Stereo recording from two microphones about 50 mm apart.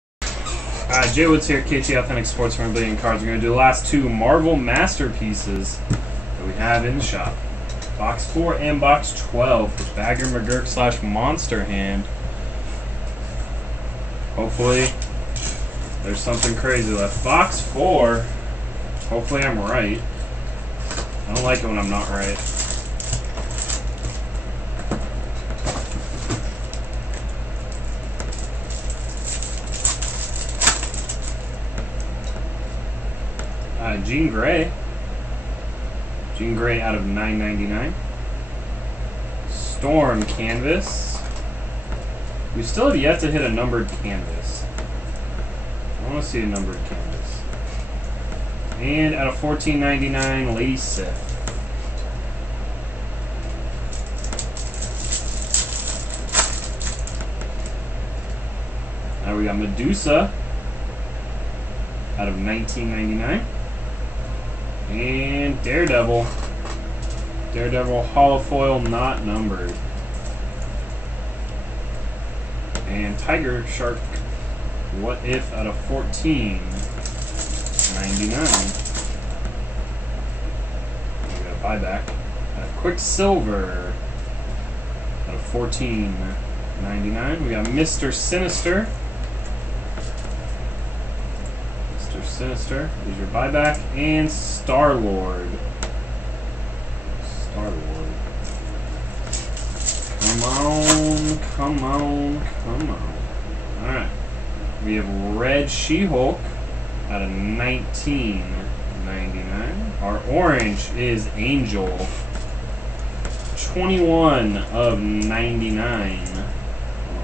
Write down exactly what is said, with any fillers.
Uh, Jay Woods here, K T F N X Sports Memorabilia and Cards. We're going to do the last two Marvel Masterpieces that we have in the shop. Box four and box twelve. This Bagger McGurk slash Monster Hand. Hopefully, there's something crazy left. Box four. Hopefully I'm right. I don't like it when I'm not right. Uh, Jean Grey. Jean Grey out of nine ninety-nine. Storm canvas. We still have yet to hit a numbered canvas. I want to see a numbered canvas. And out of fourteen ninety-nine, Lady Sif. Now we got Medusa out of nineteen ninety-nine. And Daredevil. Daredevil holofoil not numbered. And Tiger Shark What If out of fourteen ninety-nine. We got a buyback. Uh, Quicksilver out of fourteen ninety-nine. We got Mister Sinister. Mister Sinister is your buyback. And Star-Lord. Star-Lord. Come on, come on, come on. Alright. We have Red She-Hulk out of nineteen ninety-nine. Our orange is Angel. twenty-one of ninety-nine.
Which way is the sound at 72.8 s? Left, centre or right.
Right.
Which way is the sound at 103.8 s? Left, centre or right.
Right.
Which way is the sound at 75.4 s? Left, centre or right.
Right.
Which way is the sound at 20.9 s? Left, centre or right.
Right.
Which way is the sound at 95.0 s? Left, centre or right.
Centre.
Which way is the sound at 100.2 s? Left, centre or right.
Right.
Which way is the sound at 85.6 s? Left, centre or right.
Right.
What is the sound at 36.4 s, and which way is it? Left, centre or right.
Speech, right.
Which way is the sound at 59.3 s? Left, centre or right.
Right.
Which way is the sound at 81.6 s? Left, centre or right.
Right.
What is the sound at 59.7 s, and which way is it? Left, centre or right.
Speech, right.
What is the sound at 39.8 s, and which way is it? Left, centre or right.
Speech, right.